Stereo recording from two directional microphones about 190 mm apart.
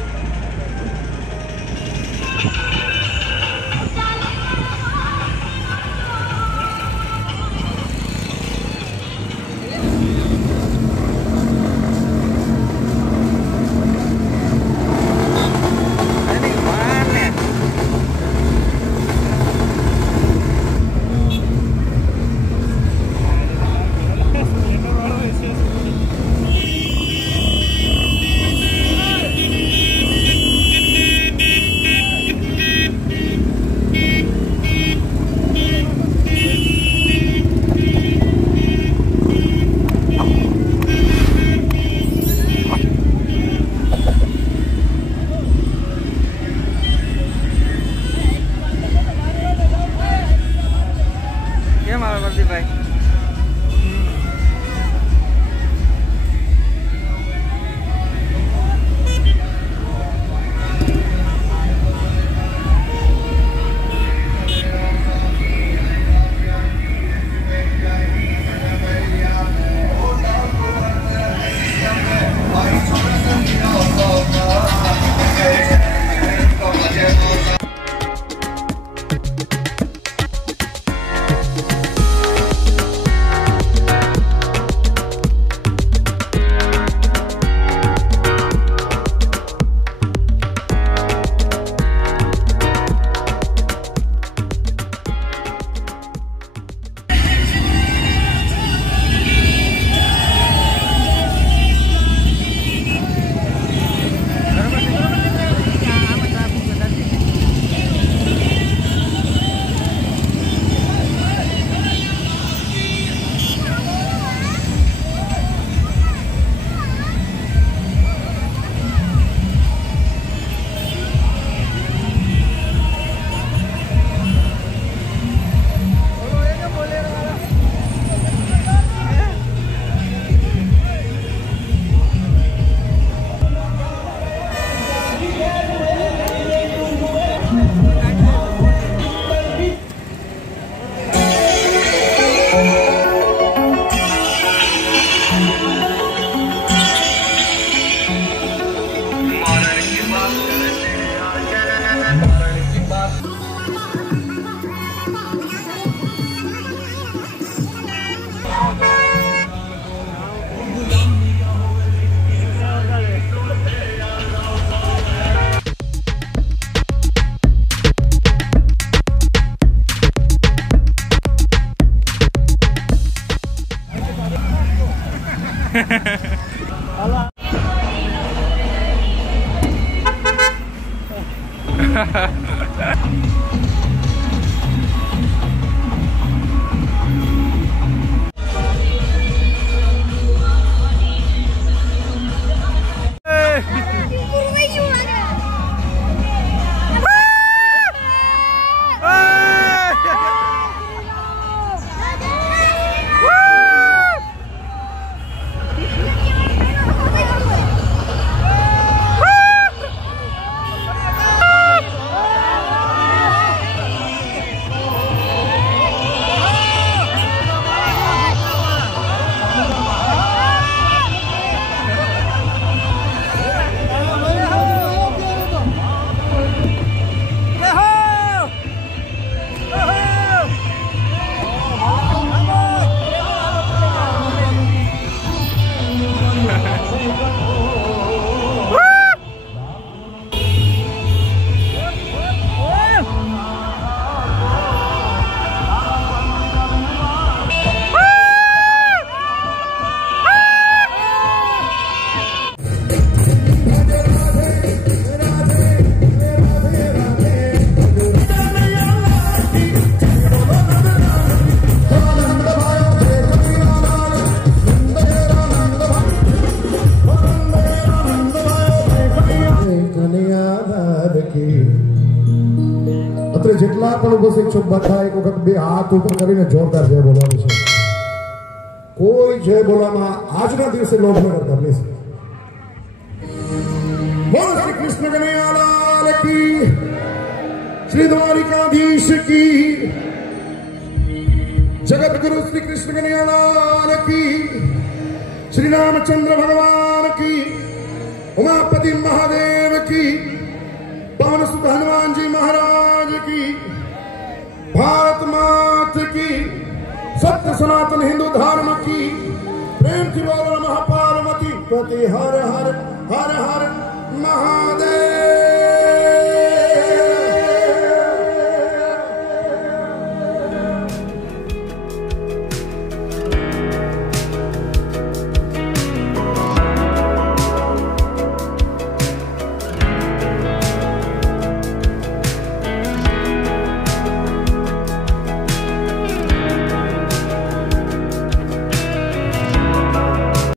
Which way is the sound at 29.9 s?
5° right (ahead or behind).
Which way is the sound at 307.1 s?
35° left (ahead or behind).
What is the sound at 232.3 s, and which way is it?
Music, 20° left (ahead or behind).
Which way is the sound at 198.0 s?
45° left (ahead or behind).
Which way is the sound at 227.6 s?
35° left (ahead or behind).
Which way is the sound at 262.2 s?
20° left (ahead or behind).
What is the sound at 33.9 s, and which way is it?
Vehicle, 5° left (ahead or behind).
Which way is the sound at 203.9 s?
5° left (ahead or behind).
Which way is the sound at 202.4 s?
55° left (ahead or behind).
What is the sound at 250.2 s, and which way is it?
Music, 5° left (ahead or behind).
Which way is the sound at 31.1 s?
10° right (ahead or behind).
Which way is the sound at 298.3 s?
60° left (ahead or behind).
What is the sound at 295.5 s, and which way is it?
Speech, 60° left (ahead or behind).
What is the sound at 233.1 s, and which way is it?
Music, 30° left (ahead or behind).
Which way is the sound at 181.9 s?
5° left (ahead or behind).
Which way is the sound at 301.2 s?
60° left (ahead or behind).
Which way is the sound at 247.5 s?
5° left (ahead or behind).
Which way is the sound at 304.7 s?
40° left (ahead or behind).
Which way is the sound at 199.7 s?
15° left (ahead or behind).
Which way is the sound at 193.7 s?
50° left (ahead or behind).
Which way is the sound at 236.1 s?
35° left (ahead or behind).